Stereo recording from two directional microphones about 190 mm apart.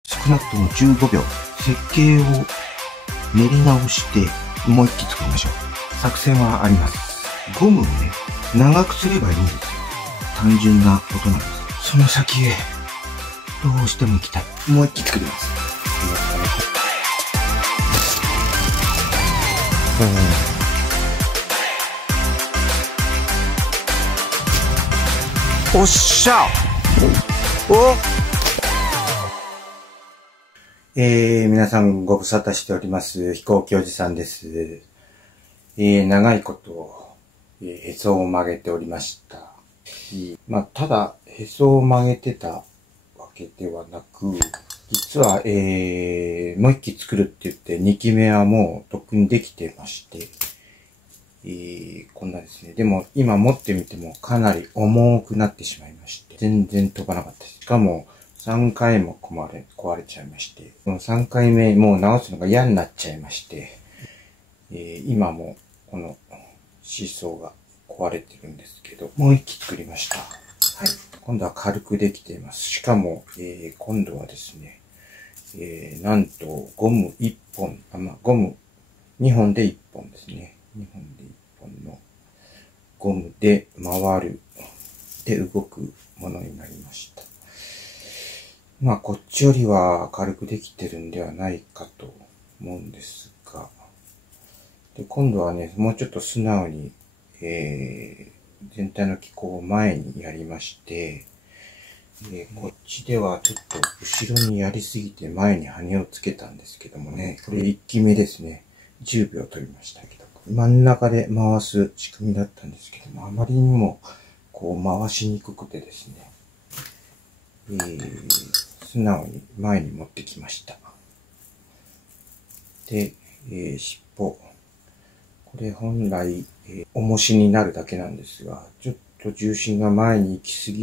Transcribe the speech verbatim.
少なくともじゅうごびょう、設計を練り直してもう一機作りましょう。作戦はあります。ゴムをね、長くすればいいんですよ。単純なことなんです。その先へ、どうしても行きたい。もう一機作ります。うん。おっしゃおえー、皆さんご無沙汰しております。飛行機おじさんです。えー、長いこと、えー、へそを曲げておりました。まあ、ただ、へそを曲げてたわけではなく、実は、えー、もう一機作るって言って、二機目はもうとっくにできてまして、えー、こんなですね。でも、今持ってみてもかなり重くなってしまいまして、全然飛ばなかったです。しかも、さんかいも壊れ、壊れちゃいまして、このさんかいめもう直すのが嫌になっちゃいまして、えー、今もこのシーソーが壊れてるんですけど、もう一機作りました。はい。今度は軽くできています。しかも、えー、今度はですね、えー、なんとゴムいっぽん、あ、まあ、ゴムにほんでいっぽんですね。にほんでいっぽんのゴムで回る、で動くものになりました。まあ、こっちよりは軽くできてるんではないかと思うんですが、で、今度はね、もうちょっと素直に、えー、全体の機構を前にやりまして、で、こっちではちょっと後ろにやりすぎて前に羽をつけたんですけどもね、これいっきめですね。じゅうびょう飛びましたけど、真ん中で回す仕組みだったんですけども、あまりにもこう回しにくくてですね、えー、素直に前に持ってきました。で、えー、尻尾。これ本来、えー、重しになるだけなんですが、ちょっと重心が前に行き過ぎ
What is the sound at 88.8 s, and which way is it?
Speech, 15° right (ahead or behind).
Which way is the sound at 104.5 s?
20° right (ahead or behind).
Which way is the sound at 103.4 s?
Centre (ahead or behind).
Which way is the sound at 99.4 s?
10° right (ahead or behind).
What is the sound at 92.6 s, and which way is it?
Speech, 15° right (ahead or behind).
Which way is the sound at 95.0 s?
15° right (ahead or behind).